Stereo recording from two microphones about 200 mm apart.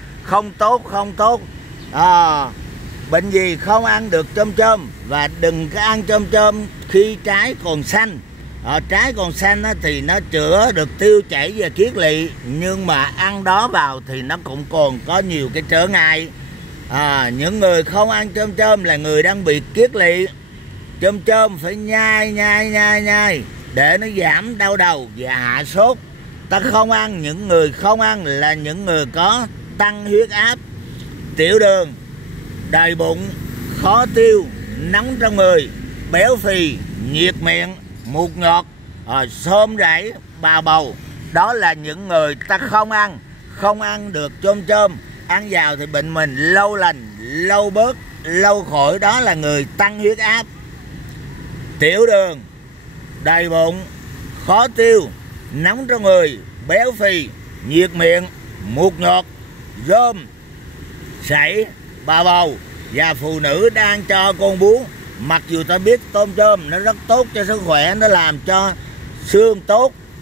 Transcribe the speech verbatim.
không tốt, không tốt. À, bệnh gì không ăn được chôm chôm. Và đừng có ăn chôm chôm khi trái còn xanh. À, trái còn xanh á, thì nó chữa được tiêu chảy và kiết lỵ. Nhưng mà ăn đó vào thì nó cũng còn có nhiều cái trở ngại. À, những người không ăn chôm chôm là người đang bị kiết lỵ. Chôm chôm phải nhai nhai nhai nhai để nó giảm đau đầu và hạ sốt. Ta không ăn, những người không ăn là những người có tăng huyết áp, tiểu đường, đầy bụng, khó tiêu, nóng trong người, béo phì, nhiệt miệng, mụt nhọt, à, xôm rảy, bà bầu. Đó là những người ta không ăn, không ăn được chôm chôm. Ăn vào thì bệnh mình lâu lành, lâu bớt, lâu khỏi. Đó là người tăng huyết áp, tiểu đường, đầy bụng, khó tiêu, nóng trong người, béo phì, nhiệt miệng, mụt nhọt, rôm, sảy, bà bầu và phụ nữ đang cho con bú. Mặc dù ta biết tôm chôm nó rất tốt cho sức khỏe, nó làm cho xương tốt,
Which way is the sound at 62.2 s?
30° right (ahead or behind).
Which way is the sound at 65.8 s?
35° right (ahead or behind).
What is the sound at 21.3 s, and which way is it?
Speech, 25° right (ahead or behind).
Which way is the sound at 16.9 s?
30° right (ahead or behind).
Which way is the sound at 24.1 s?
25° right (ahead or behind).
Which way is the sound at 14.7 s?
25° right (ahead or behind).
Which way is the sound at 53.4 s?
30° right (ahead or behind).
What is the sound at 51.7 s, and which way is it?
Speech, 30° right (ahead or behind).